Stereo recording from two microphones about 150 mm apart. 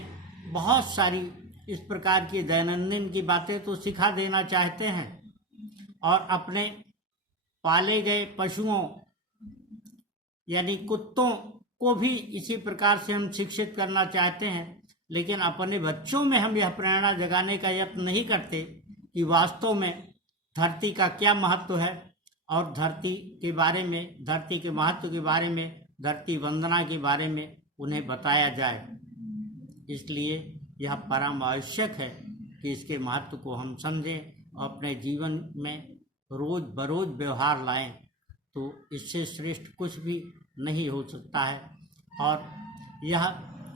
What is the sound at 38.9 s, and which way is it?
Speech, 30° right (ahead or behind).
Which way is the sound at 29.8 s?
30° right (ahead or behind).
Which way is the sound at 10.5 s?
30° right (ahead or behind).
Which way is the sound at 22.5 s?
30° right (ahead or behind).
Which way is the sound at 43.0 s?
30° right (ahead or behind).